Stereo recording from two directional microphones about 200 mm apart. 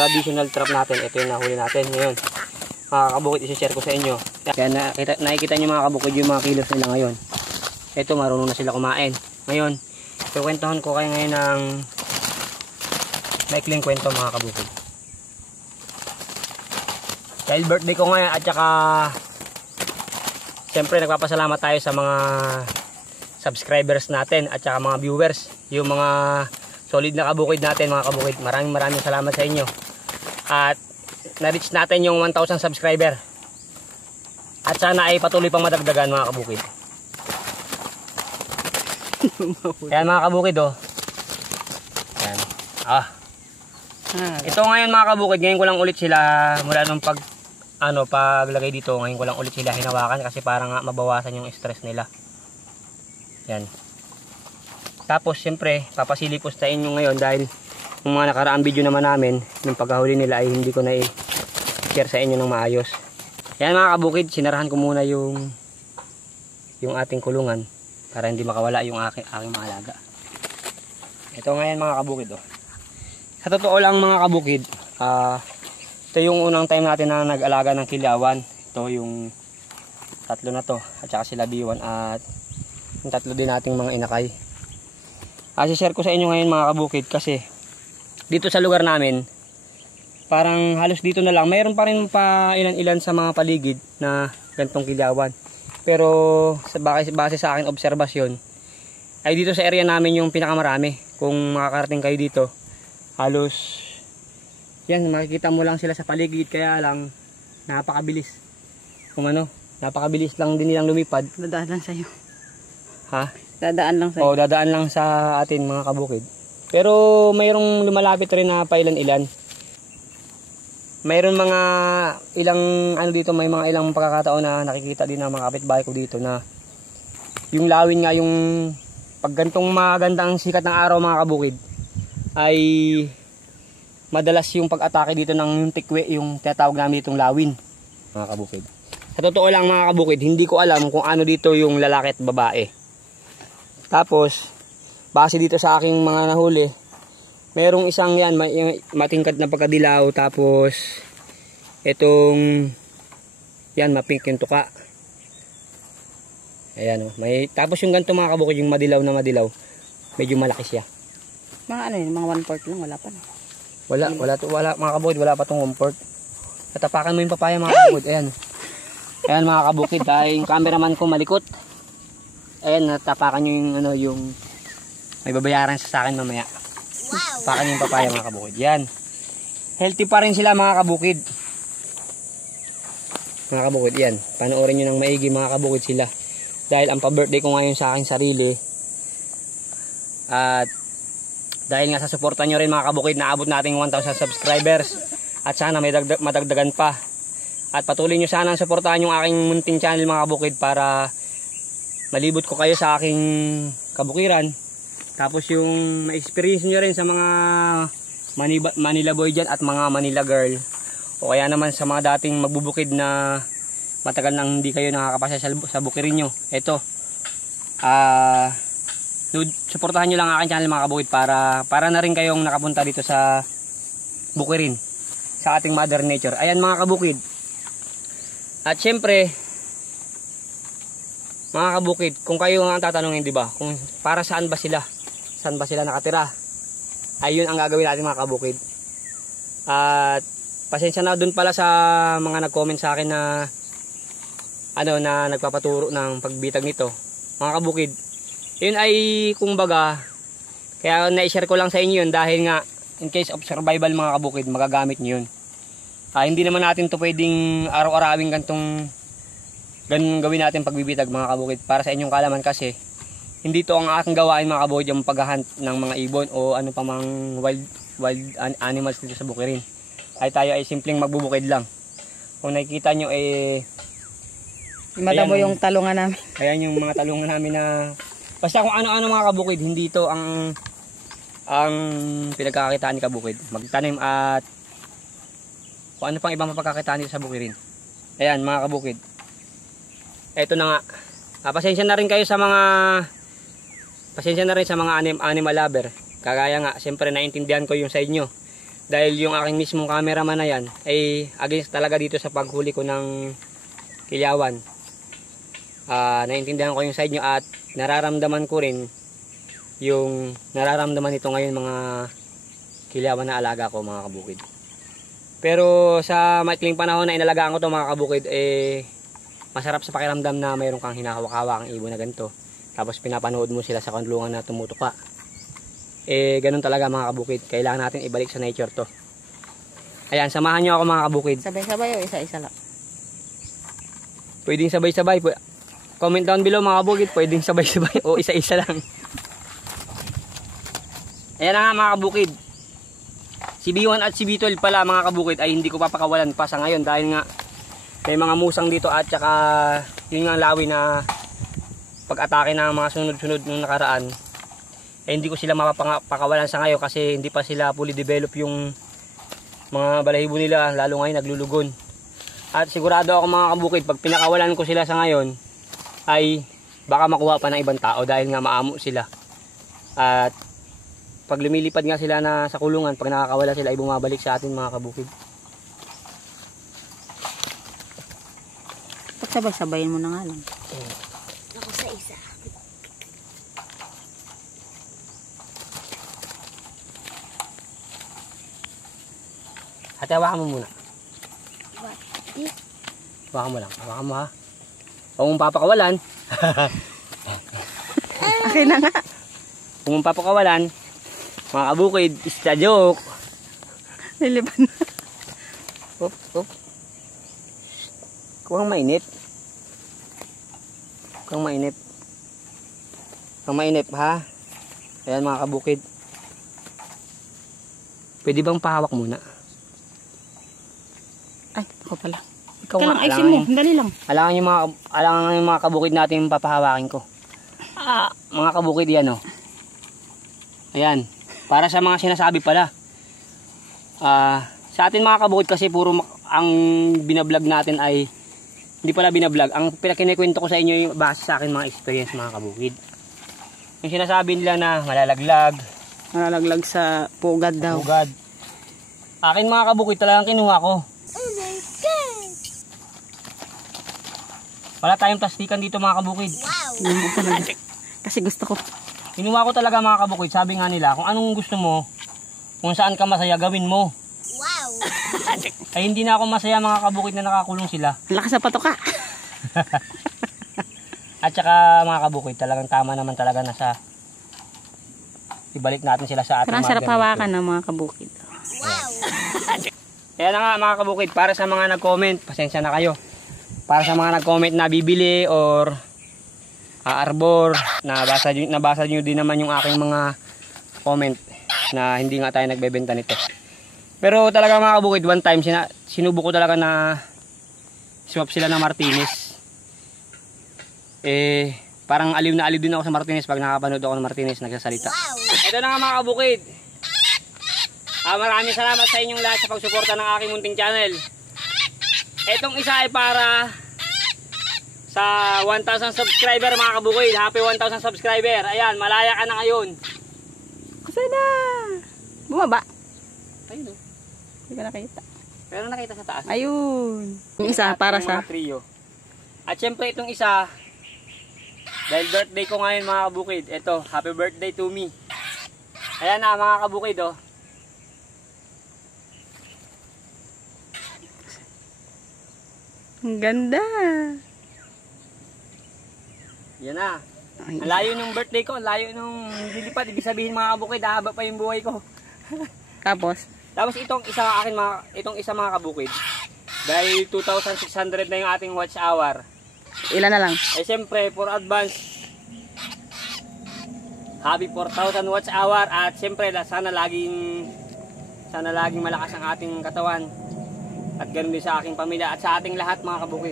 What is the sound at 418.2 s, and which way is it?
Speech, 5° left (ahead or behind).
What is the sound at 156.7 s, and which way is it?
Speech, 40° right (ahead or behind).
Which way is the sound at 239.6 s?
10° right (ahead or behind).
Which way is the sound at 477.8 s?
5° left (ahead or behind).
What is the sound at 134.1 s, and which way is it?
Speech, 30° right (ahead or behind).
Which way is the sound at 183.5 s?
50° right (ahead or behind).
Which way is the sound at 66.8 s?
10° right (ahead or behind).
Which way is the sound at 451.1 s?
Centre (ahead or behind).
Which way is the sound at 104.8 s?
55° left (ahead or behind).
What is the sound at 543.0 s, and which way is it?
Speech, 5° right (ahead or behind).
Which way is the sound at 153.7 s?
45° right (ahead or behind).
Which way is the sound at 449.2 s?
20° left (ahead or behind).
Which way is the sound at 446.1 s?
10° right (ahead or behind).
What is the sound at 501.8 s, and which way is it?
A man's voice, centre (ahead or behind).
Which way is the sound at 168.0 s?
15° right (ahead or behind).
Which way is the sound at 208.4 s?
35° left (ahead or behind).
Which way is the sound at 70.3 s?
5° left (ahead or behind).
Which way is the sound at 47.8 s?
Centre (ahead or behind).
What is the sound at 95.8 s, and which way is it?
A man's voice, 20° right (ahead or behind).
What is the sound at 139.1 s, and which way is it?
Speech, 35° right (ahead or behind).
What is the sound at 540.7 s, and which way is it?
Cough, 35° left (ahead or behind).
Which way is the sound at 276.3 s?
50° right (ahead or behind).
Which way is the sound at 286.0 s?
Centre (ahead or behind).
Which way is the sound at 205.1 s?
65° left (ahead or behind).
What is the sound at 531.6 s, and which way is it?
Speech, 5° left (ahead or behind).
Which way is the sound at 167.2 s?
10° right (ahead or behind).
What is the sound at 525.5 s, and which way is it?
Speech, 10° left (ahead or behind).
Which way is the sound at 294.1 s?
5° right (ahead or behind).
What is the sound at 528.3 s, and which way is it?
Speech, 10° left (ahead or behind).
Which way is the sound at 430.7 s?
25° left (ahead or behind).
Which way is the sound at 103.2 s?
15° left (ahead or behind).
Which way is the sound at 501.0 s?
Centre (ahead or behind).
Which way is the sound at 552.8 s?
5° right (ahead or behind).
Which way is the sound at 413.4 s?
5° right (ahead or behind).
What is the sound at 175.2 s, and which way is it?
Speech, centre (ahead or behind).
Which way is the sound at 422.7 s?
40° right (ahead or behind).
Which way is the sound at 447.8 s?
20° left (ahead or behind).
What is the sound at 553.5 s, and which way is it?
Speech, 5° left (ahead or behind).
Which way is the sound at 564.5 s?
Centre (ahead or behind).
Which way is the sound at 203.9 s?
30° left (ahead or behind).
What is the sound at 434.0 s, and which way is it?
A man's voice, 25° left (ahead or behind).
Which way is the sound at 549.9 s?
15° left (ahead or behind).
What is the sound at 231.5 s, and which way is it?
Speech, 5° right (ahead or behind).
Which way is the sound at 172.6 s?
15° right (ahead or behind).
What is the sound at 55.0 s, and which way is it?
Speech, centre (ahead or behind).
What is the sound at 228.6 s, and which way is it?
Speech, 5° right (ahead or behind).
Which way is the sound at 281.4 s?
5° left (ahead or behind).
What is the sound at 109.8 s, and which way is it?
Speech, 35° left (ahead or behind).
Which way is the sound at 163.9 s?
15° right (ahead or behind).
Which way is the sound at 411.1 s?
Centre (ahead or behind).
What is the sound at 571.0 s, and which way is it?
Speech, 5° left (ahead or behind).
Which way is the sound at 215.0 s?
Centre (ahead or behind).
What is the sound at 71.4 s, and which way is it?
Speech, 10° right (ahead or behind).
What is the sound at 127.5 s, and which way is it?
Speech, 15° right (ahead or behind).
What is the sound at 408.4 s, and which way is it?
Speech, 15° right (ahead or behind).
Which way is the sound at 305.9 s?
5° right (ahead or behind).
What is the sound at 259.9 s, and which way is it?
Speech, 5° right (ahead or behind).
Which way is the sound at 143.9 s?
15° right (ahead or behind).